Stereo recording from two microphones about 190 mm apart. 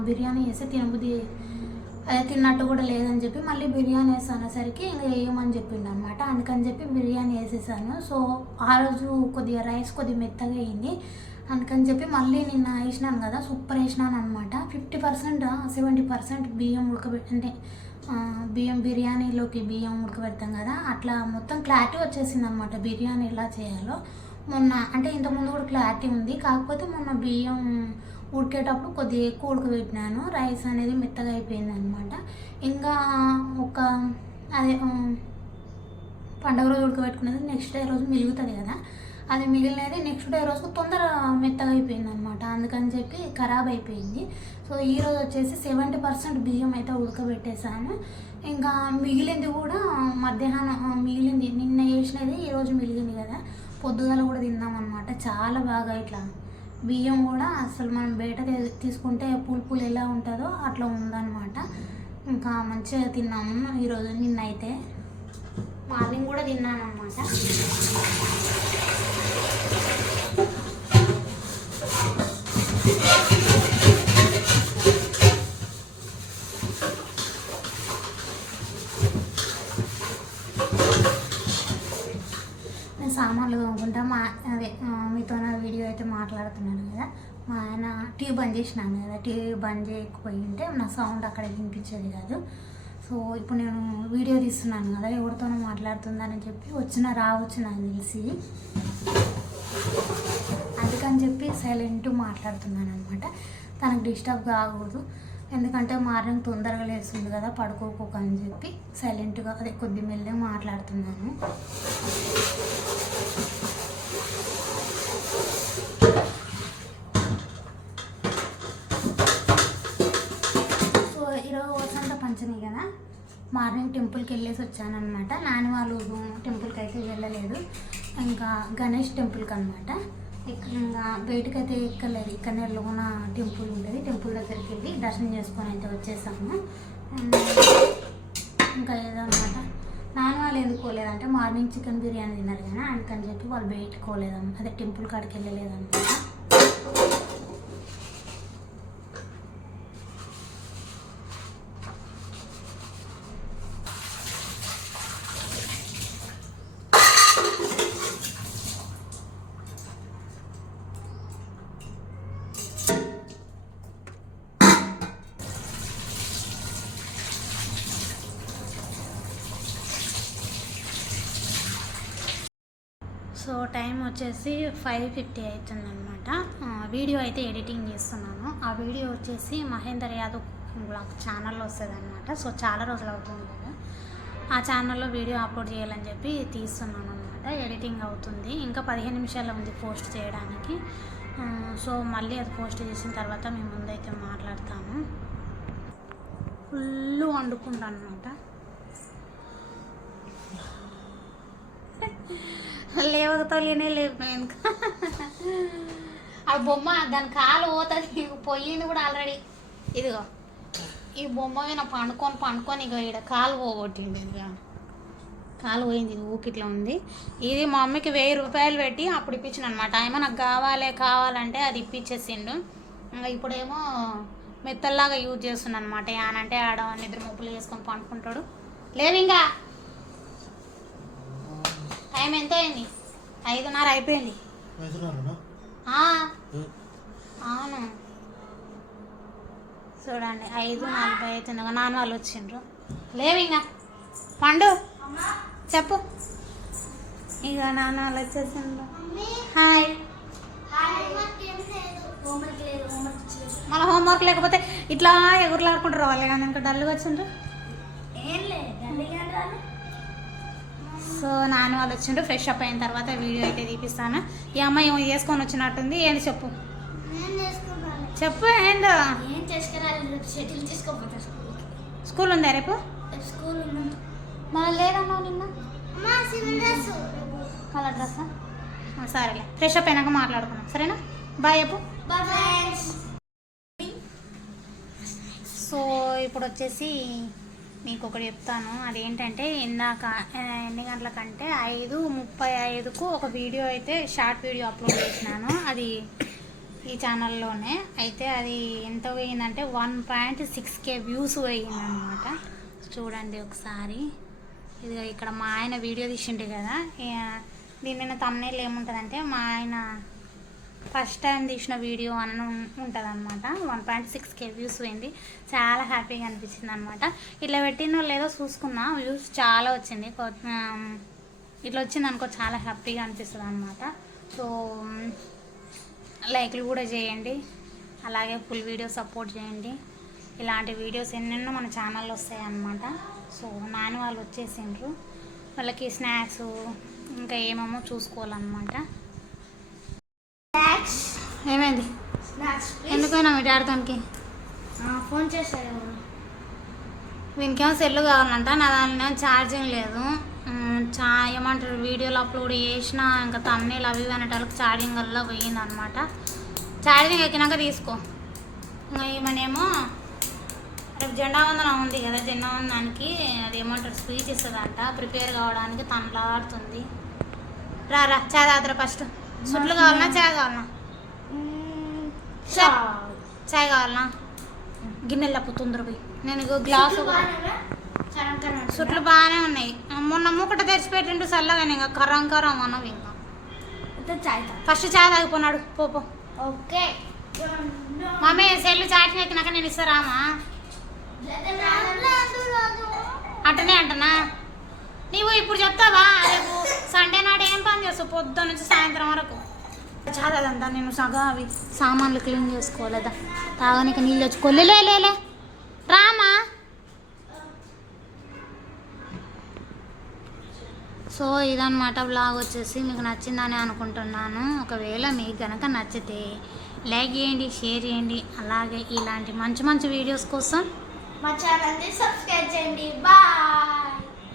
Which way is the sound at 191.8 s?
5° left (ahead or behind).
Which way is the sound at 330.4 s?
5° left (ahead or behind).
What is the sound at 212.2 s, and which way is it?
A woman's voice, centre (ahead or behind).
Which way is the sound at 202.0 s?
20° right (ahead or behind).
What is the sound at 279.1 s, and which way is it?
A woman's voice, 10° right (ahead or behind).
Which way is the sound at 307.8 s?
10° left (ahead or behind).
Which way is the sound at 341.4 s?
5° left (ahead or behind).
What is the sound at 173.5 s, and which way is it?
A woman's voice, centre (ahead or behind).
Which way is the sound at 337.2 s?
5° left (ahead or behind).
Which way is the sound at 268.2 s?
5° right (ahead or behind).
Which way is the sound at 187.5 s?
10° left (ahead or behind).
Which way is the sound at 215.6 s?
30° right (ahead or behind).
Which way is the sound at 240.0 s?
10° right (ahead or behind).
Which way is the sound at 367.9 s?
5° left (ahead or behind).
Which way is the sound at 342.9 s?
5° left (ahead or behind).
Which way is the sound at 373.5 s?
Centre (ahead or behind).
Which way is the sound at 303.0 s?
Centre (ahead or behind).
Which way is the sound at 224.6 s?
Centre (ahead or behind).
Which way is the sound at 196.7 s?
20° right (ahead or behind).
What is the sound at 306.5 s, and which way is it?
A woman's voice, 5° left (ahead or behind).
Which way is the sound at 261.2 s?
15° right (ahead or behind).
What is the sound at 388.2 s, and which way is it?
A woman's voice, centre (ahead or behind).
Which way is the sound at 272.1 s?
10° right (ahead or behind).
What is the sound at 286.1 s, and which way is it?
A woman's voice, 15° left (ahead or behind).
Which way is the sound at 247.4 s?
10° right (ahead or behind).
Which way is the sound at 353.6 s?
Centre (ahead or behind).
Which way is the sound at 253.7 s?
5° right (ahead or behind).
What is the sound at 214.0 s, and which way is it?
A woman's voice, 25° right (ahead or behind).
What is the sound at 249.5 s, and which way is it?
A child's voice, 15° right (ahead or behind).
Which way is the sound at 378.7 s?
Centre (ahead or behind).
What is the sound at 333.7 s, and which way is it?
A woman's voice, 10° left (ahead or behind).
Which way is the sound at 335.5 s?
5° left (ahead or behind).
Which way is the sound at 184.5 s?
5° left (ahead or behind).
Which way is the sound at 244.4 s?
5° right (ahead or behind).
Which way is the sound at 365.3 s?
15° left (ahead or behind).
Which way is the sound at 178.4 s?
10° left (ahead or behind).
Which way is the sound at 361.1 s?
5° left (ahead or behind).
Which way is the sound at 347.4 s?
5° left (ahead or behind).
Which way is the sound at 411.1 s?
Centre (ahead or behind).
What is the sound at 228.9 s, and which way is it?
A woman's voice, 5° right (ahead or behind).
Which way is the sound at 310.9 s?
10° left (ahead or behind).